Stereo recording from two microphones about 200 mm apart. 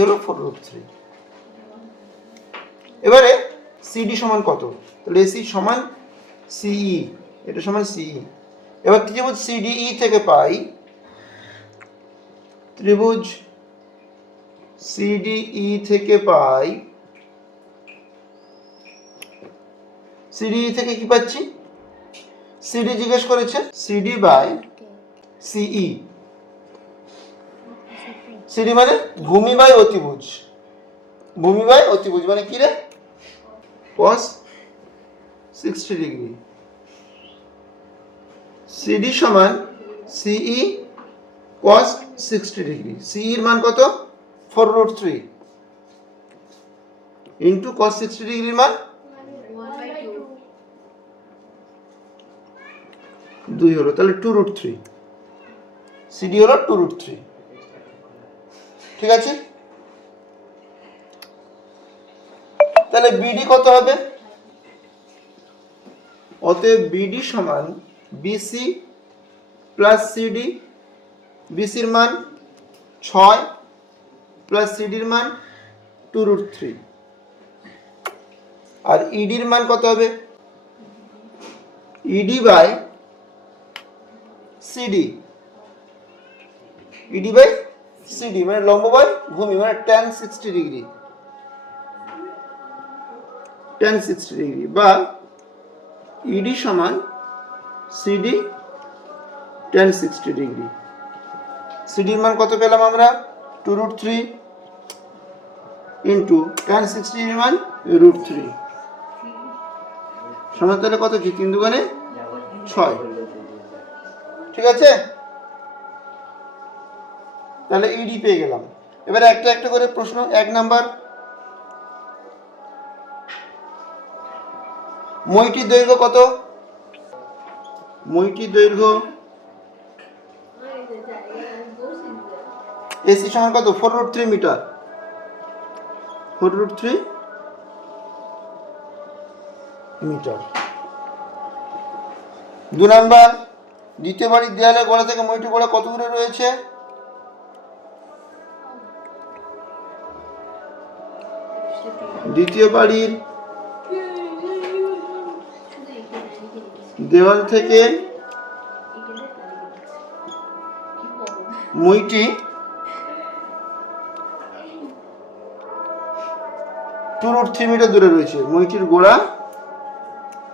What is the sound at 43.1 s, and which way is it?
Speech, 15° left (ahead or behind).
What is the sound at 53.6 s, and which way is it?
Speech, 15° left (ahead or behind).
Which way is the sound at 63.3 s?
20° left (ahead or behind).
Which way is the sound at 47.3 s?
10° left (ahead or behind).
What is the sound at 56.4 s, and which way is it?
Speech, 25° left (ahead or behind).